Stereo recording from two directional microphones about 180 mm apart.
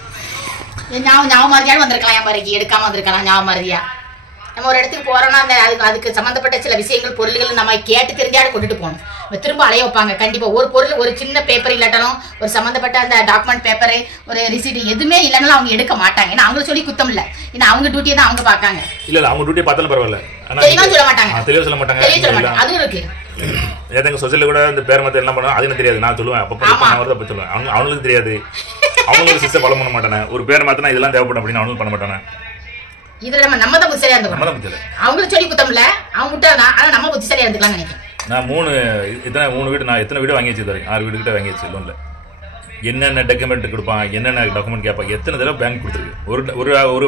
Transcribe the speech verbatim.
ஞாபகம் மருதியாலும் வந்திருக்கலாம், என் பாருங்க எடுக்காம வந்திருக்கலாம் ஞாபகம் மருதியா. நம்ம ஒரு இடத்துக்கு போறோம்னா அந்த அதுக்கு அதுக்கு சம்மந்தப்பட்ட சில விஷயங்கள் பொருள்கள் நம்ம கேட்டு தெரிஞ்சாலும் கொண்டுட்டு போகணும். திரும்ப அலைய வைப்பாங்க கண்டிப்பா. ஒரு பொருள் ஒரு சின்ன பேப்பர் இல்லாட்டாலும் ஒரு சம்மந்தப்பட்ட அந்த டாக்குமெண்ட் பேப்பரு ஒரு ரிசீட் எதுவுமே இல்லைனாலும் அவங்க எடுக்க மாட்டாங்க. ஏன்னா அவங்க சொல்லி குத்தம் இல்ல, ஏன்னா அவங்க டியூட்டியை தான் அவங்க பாக்காங்க. இல்ல இல்ல அவங்க டியூட்டியை பார்த்தாலும் பரவாயில்ல, தெளிவா சொல்ல மாட்டாங்க, தெளிவா சொல்ல மாட்டாங்க, தெளிவா சொல்ல மாட்டாங்க. அதுவும் இருக்கு. ஏதாங்க சொசைட்டில கூட இந்த பேர் மத்த எல்லாம் பண்ணா அது எனக்கு தெரியாது, நான் சொல்லுவேன் அப்ப அப்ப சொல்லுவேன். அவங்க அவங்களுக்கு தெரியாது, அவங்களுக்கு சிஸ்டம் ஃபாலோ பண்ண மாட்டானே. ஒரு பேர் மாத்தினா இதெல்லாம் தேவைப்படும் அப்படின்னு அவங்களுக்கு பண்ண மாட்டானே. இதுல நம்ம நம்ம தான் புத்திசாலியா இருந்துக்கணும். அவங்களுக்கு சொல்லி குத்தம்ல அவங்க விட்டாதான், ஆனா நம்ம புத்திசாலியா இருந்துக்கலாம் நினைக்கிறேன். நான் மூணு இத்தனை மூணு வீடு நான் எத்தனை வீடு வாங்கி வச்சு ஆறு வீடு கிட்ட வாங்கி வச்சு லோன்ல என்னென்ன டாக்குமெண்ட் கொடுப்பான், என்னென்ன டாக்குமெண்ட் கேட்பான், எத்தனை தடவை பேங்க் கொடுத்துருக்கு. ஒரு ஒரு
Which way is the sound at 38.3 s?
15° right (ahead or behind).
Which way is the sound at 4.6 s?
10° left (ahead or behind).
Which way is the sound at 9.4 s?
25° left (ahead or behind).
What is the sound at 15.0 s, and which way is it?
A woman's voice, 20° left (ahead or behind).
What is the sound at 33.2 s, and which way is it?
A woman's voice, 25° left (ahead or behind).